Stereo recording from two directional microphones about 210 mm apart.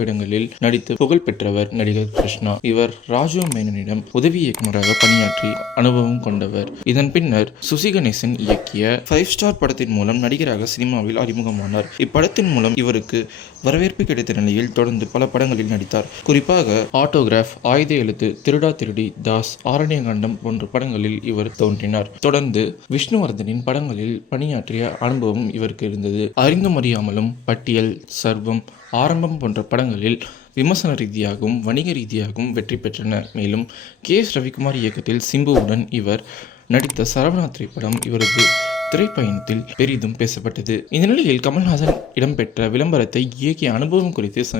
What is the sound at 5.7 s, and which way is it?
Speech, 40° left (ahead or behind).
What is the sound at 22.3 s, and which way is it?
Speech, 30° left (ahead or behind).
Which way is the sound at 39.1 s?
40° left (ahead or behind).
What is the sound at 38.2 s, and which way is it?
Speech, centre (ahead or behind).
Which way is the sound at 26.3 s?
45° left (ahead or behind).